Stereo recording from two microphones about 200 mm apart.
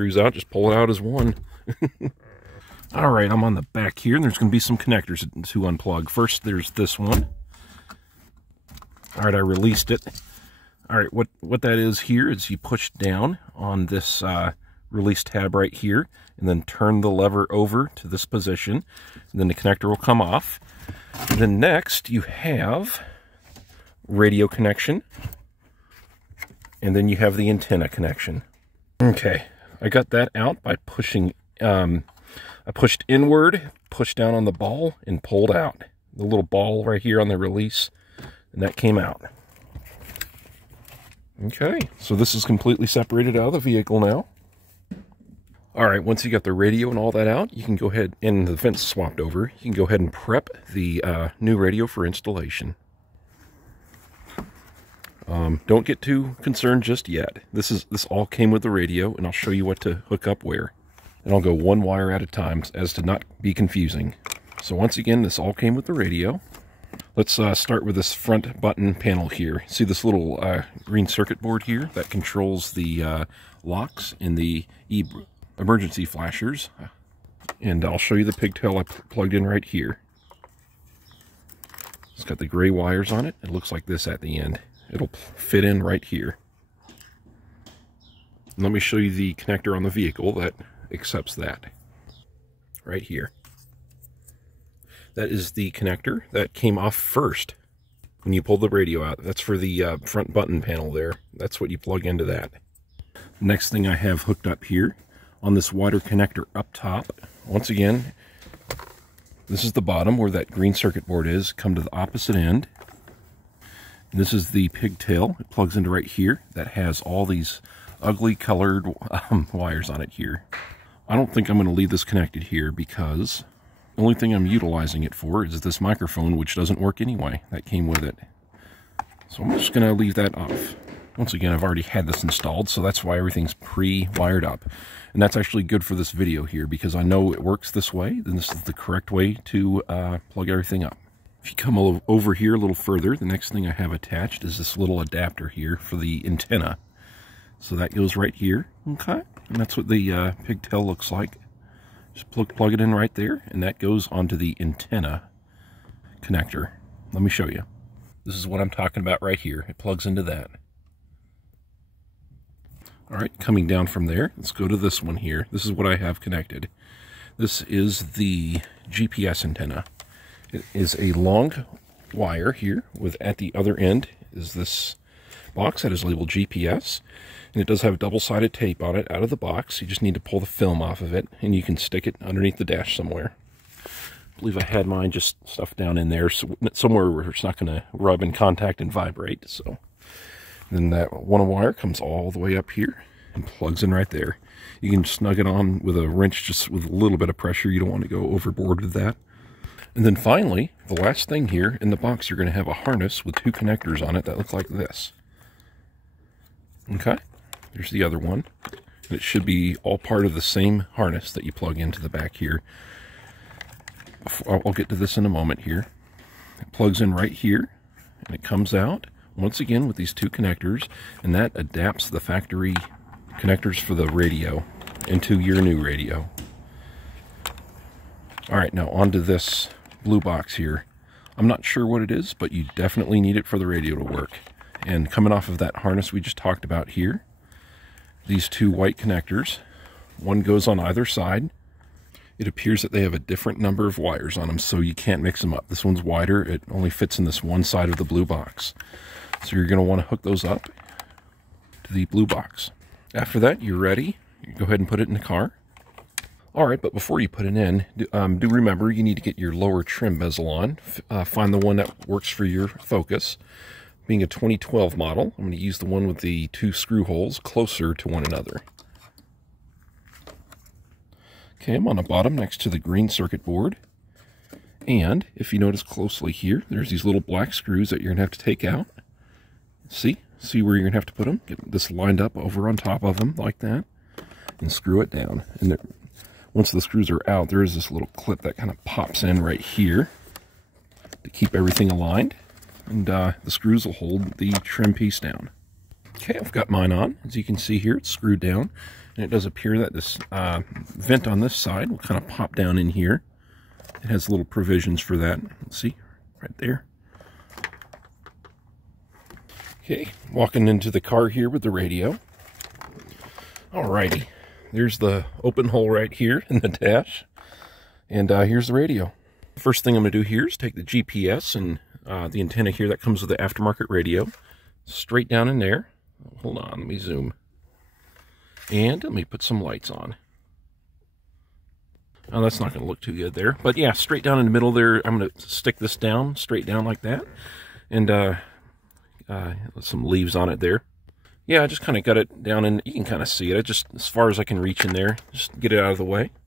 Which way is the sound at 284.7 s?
15° right (ahead or behind).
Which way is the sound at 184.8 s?
10° left (ahead or behind).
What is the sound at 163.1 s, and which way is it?
Speech, centre (ahead or behind).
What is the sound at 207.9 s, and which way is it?
Speech, centre (ahead or behind).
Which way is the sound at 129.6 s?
5° left (ahead or behind).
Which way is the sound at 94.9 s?
Centre (ahead or behind).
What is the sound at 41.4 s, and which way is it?
Speech, 10° left (ahead or behind).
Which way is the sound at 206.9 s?
Centre (ahead or behind).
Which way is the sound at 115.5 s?
10° left (ahead or behind).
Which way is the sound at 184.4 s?
Centre (ahead or behind).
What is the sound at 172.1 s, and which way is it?
Speech, centre (ahead or behind).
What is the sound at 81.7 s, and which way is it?
Speech, 5° right (ahead or behind).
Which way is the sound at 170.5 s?
10° right (ahead or behind).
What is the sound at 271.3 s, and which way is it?
Speech, centre (ahead or behind).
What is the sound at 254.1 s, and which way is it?
Speech, centre (ahead or behind).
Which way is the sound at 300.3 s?
5° left (ahead or behind).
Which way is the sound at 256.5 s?
Centre (ahead or behind).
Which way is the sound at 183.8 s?
Centre (ahead or behind).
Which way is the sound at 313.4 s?
Centre (ahead or behind).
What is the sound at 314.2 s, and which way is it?
Speech, centre (ahead or behind).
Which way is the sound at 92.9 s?
Centre (ahead or behind).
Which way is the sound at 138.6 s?
5° left (ahead or behind).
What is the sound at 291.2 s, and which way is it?
Speech, 10° right (ahead or behind).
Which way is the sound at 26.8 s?
10° left (ahead or behind).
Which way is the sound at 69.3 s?
Centre (ahead or behind).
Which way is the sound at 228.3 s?
Centre (ahead or behind).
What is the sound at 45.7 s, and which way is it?
Speech, 5° left (ahead or behind).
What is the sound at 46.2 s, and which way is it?
Speech, centre (ahead or behind).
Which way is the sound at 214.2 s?
5° left (ahead or behind).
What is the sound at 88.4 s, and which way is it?
Speech, centre (ahead or behind).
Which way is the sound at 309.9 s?
5° right (ahead or behind).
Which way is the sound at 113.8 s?
5° left (ahead or behind).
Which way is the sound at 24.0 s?
5° left (ahead or behind).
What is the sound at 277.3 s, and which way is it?
Speech, centre (ahead or behind).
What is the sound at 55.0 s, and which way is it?
Speech, centre (ahead or behind).